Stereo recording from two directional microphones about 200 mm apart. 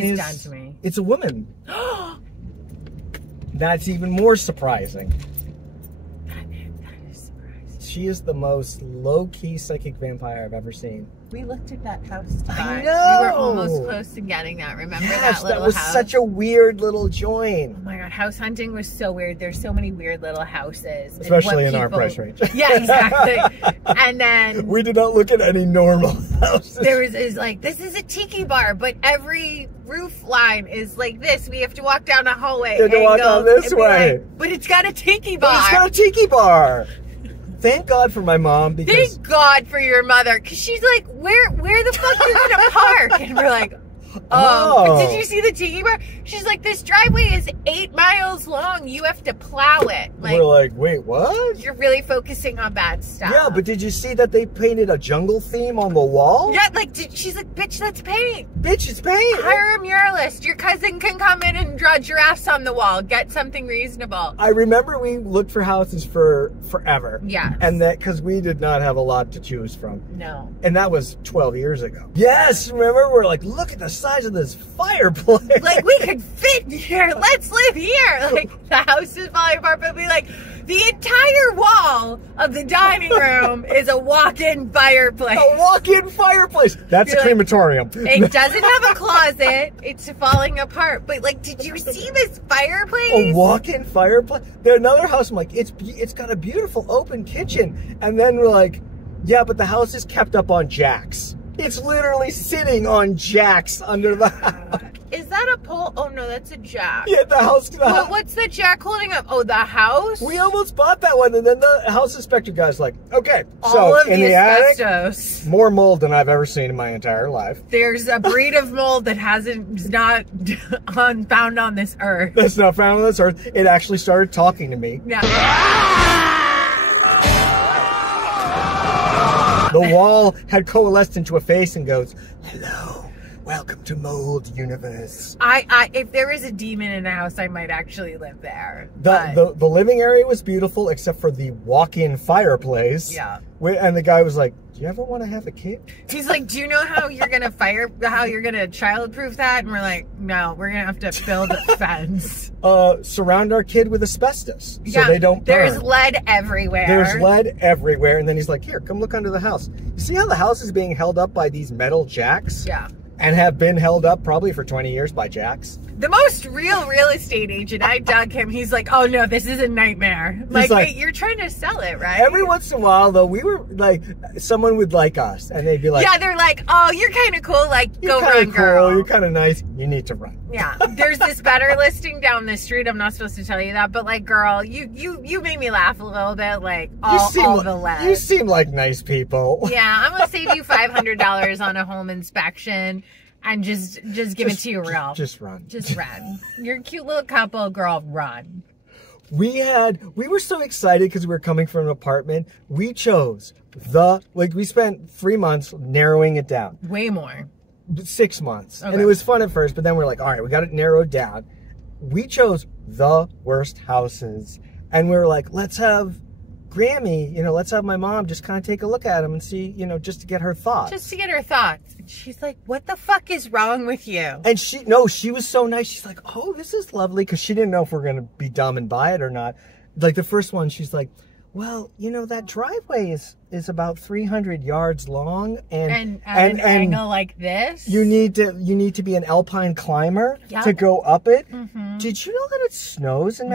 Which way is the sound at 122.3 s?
20° left (ahead or behind).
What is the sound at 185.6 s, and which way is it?
Speech, 5° right (ahead or behind).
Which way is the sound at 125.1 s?
Centre (ahead or behind).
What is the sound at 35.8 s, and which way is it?
A man's voice, 20° left (ahead or behind).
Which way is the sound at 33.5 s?
15° left (ahead or behind).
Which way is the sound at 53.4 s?
20° left (ahead or behind).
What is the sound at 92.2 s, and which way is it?
Speech, 5° right (ahead or behind).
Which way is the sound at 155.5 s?
5° right (ahead or behind).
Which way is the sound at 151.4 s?
20° left (ahead or behind).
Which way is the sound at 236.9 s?
5° right (ahead or behind).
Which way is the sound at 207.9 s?
20° left (ahead or behind).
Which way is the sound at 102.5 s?
20° left (ahead or behind).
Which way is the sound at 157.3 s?
20° left (ahead or behind).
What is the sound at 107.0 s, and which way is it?
A man's voice, 20° left (ahead or behind).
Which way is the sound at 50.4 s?
20° left (ahead or behind).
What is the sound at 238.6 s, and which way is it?
A man's voice, 20° left (ahead or behind).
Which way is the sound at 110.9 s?
25° left (ahead or behind).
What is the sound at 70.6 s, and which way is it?
A man's voice, 20° left (ahead or behind).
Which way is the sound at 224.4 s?
20° left (ahead or behind).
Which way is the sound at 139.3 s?
20° left (ahead or behind).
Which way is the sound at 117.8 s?
10° right (ahead or behind).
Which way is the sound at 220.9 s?
5° right (ahead or behind).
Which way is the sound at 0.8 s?
25° left (ahead or behind).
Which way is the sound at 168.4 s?
5° right (ahead or behind).